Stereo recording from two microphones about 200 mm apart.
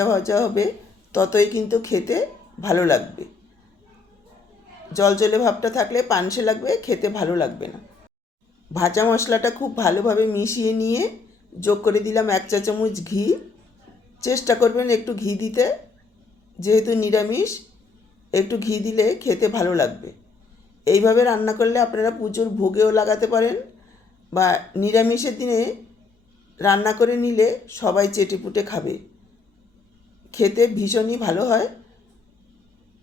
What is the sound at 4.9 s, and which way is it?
A woman's voice, 15° left (ahead or behind).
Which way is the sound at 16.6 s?
15° left (ahead or behind).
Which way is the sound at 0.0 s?
15° left (ahead or behind).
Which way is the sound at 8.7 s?
15° left (ahead or behind).